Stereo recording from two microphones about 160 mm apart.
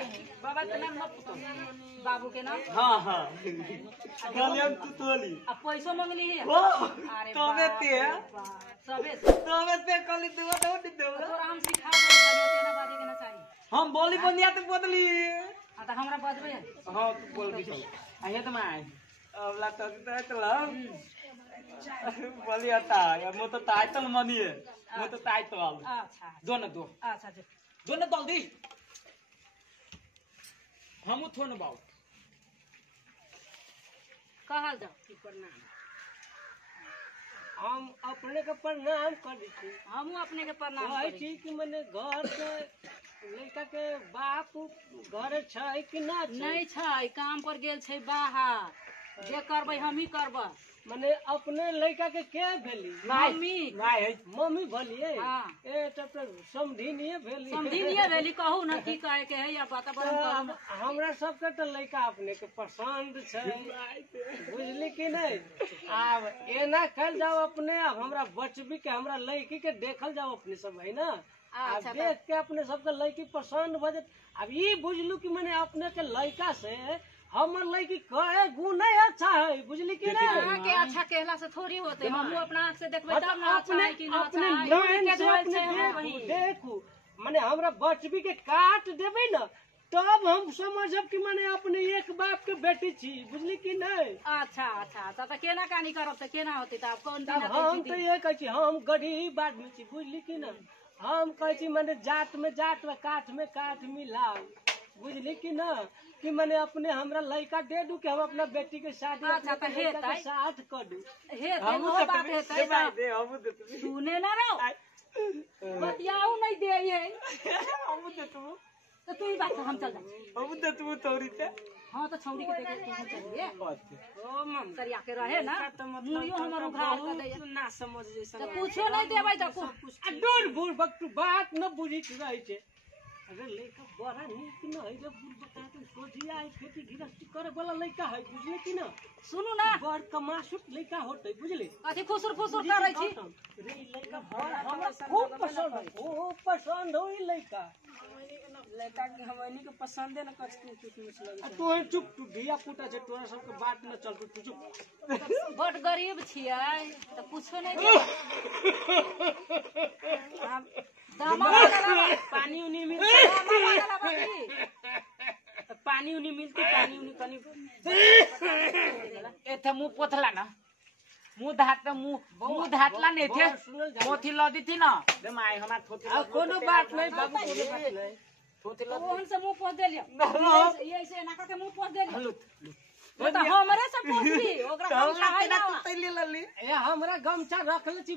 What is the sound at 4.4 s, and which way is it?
A man's voice, 20° left (ahead or behind).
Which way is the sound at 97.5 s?
20° right (ahead or behind).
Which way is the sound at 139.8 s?
15° right (ahead or behind).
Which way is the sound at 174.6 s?
20° left (ahead or behind).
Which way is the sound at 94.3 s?
15° left (ahead or behind).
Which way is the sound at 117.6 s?
20° left (ahead or behind).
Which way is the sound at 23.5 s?
20° left (ahead or behind).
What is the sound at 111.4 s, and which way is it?
A woman's voice, 10° left (ahead or behind).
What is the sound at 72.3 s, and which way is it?
A man's voice, 20° right (ahead or behind).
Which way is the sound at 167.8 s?
20° right (ahead or behind).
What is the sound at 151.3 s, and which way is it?
Speech, 20° right (ahead or behind).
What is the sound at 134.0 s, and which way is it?
A man's voice, 10° right (ahead or behind).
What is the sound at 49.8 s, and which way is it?
Speech, 25° left (ahead or behind).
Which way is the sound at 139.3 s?
20° left (ahead or behind).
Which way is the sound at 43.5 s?
5° right (ahead or behind).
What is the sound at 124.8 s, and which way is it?
A woman's voice, 15° left (ahead or behind).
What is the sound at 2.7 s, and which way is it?
A man's voice, 25° left (ahead or behind).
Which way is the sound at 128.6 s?
20° left (ahead or behind).